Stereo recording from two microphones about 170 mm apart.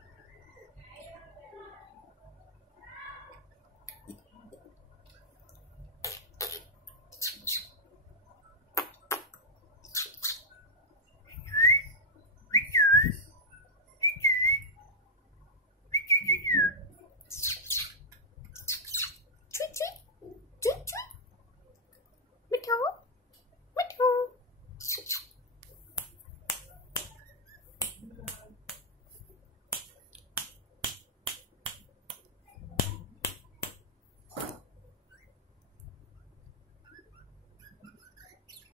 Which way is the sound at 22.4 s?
20° left (ahead or behind).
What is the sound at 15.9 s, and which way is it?
Whistling, 15° left (ahead or behind).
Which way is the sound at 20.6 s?
15° left (ahead or behind).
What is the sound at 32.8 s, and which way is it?
Finger snapping, 65° left (ahead or behind).